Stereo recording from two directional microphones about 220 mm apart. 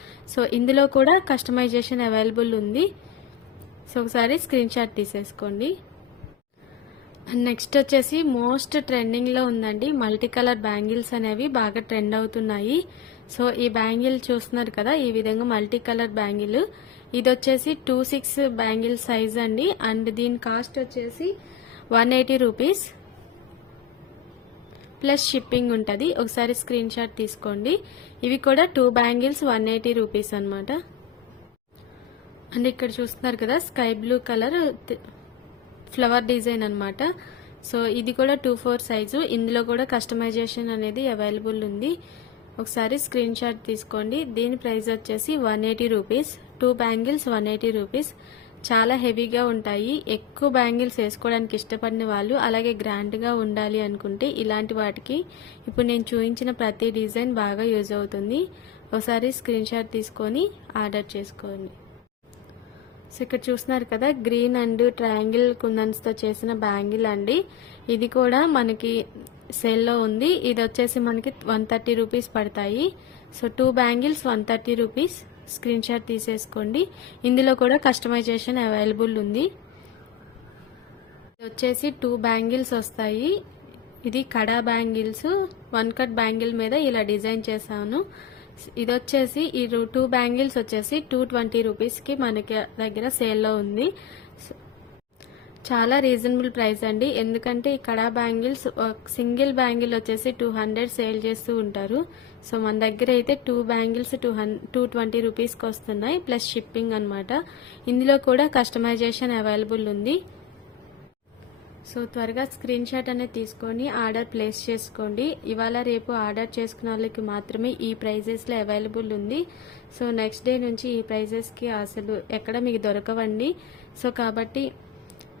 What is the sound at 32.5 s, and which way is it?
A woman's voice, 50° left (ahead or behind).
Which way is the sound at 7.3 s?
45° left (ahead or behind).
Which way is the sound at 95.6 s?
50° left (ahead or behind).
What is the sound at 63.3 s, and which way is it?
A woman's voice, 50° left (ahead or behind).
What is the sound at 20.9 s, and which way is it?
A woman's voice, 50° left (ahead or behind).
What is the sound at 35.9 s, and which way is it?
A woman's voice, 50° left (ahead or behind).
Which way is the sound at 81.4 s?
50° left (ahead or behind).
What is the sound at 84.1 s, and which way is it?
A woman's voice, 50° left (ahead or behind).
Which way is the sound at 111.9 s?
50° left (ahead or behind).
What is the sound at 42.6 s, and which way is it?
A woman's voice, 50° left (ahead or behind).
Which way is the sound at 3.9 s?
50° left (ahead or behind).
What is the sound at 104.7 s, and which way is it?
A woman's voice, 50° left (ahead or behind).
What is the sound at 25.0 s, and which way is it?
A woman's voice, 50° left (ahead or behind).